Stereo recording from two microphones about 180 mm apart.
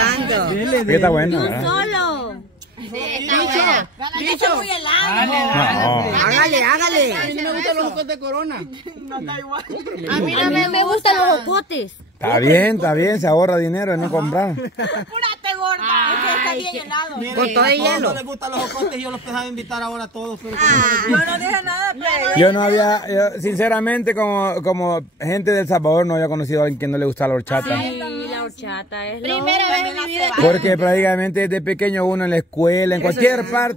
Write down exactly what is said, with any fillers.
Está bueno. ¿Verdad? Solo. Bicho, bicho. Muy helado. No. Hágale, hágale. A mí no me gustan los jocotes de Corona. No está igual. A mí no me, me gustan los jocotes. Está bien, está bien, se ahorra dinero en no comprar. Apúrate, gorda. Ay, está bien helado. Miren, con todo el hielo. A todos les gustan los jocotes y yo los pensaba invitar ahora a todos. Pero ah, no yo no dije nada, pero... Yo no había, yo, sinceramente, como, como gente del Salvador, no había conocido a alguien que no le gusta la horchata. Sí, la horchata es primera vez en mi vida. Porque prácticamente desde pequeño uno en la escuela, en cualquier parte.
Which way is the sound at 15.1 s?
30° right (ahead or behind).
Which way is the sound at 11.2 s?
65° left (ahead or behind).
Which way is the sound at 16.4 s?
25° left (ahead or behind).